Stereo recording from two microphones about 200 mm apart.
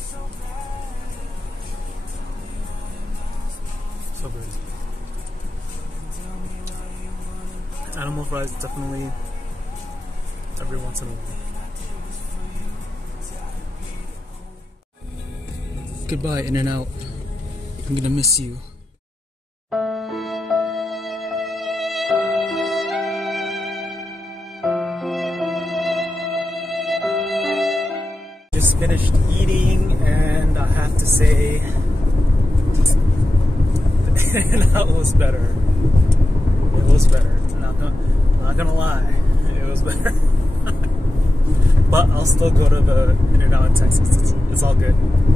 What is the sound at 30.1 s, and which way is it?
Speech, 10° right (ahead or behind).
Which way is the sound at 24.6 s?
Centre (ahead or behind).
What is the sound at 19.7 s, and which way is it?
Music, centre (ahead or behind).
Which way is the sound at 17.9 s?
30° right (ahead or behind).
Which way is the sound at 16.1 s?
15° right (ahead or behind).